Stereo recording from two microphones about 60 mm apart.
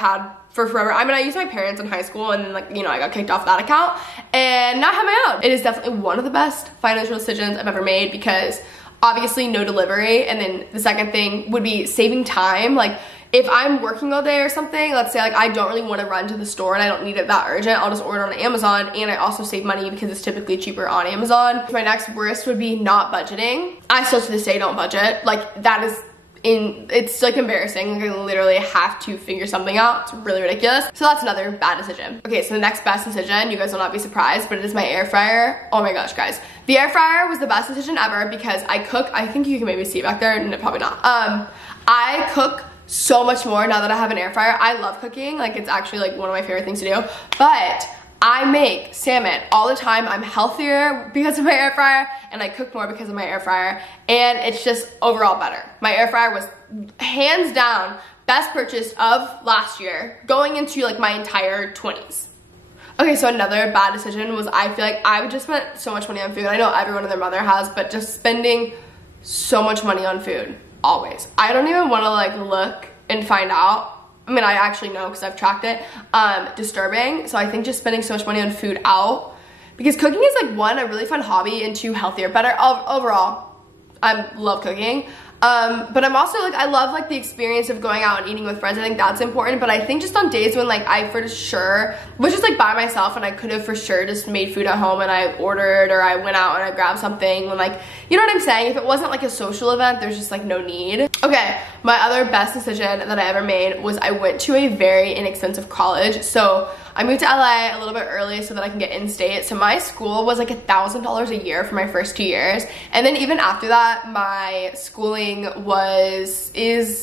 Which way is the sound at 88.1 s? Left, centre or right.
Centre.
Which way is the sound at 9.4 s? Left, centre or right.
Right.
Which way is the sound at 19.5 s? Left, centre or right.
Right.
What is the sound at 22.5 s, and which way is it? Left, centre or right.
A woman's voice, right.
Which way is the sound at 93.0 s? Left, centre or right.
Centre.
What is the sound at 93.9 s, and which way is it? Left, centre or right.
A woman's voice, centre.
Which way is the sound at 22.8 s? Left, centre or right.
Centre.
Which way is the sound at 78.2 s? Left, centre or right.
Right.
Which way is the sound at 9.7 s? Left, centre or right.
Centre.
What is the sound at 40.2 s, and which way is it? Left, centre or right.
A woman's voice, centre.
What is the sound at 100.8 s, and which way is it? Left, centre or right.
A woman's voice, centre.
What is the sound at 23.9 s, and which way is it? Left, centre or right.
A woman's voice, centre.